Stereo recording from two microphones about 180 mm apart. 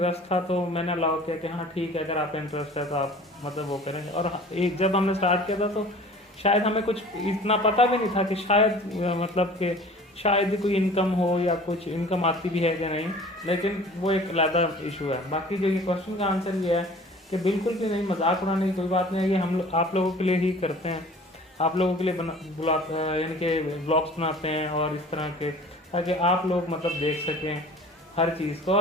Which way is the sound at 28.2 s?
35° left (ahead or behind).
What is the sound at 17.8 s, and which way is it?
Speech, 35° left (ahead or behind).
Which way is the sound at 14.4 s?
35° left (ahead or behind).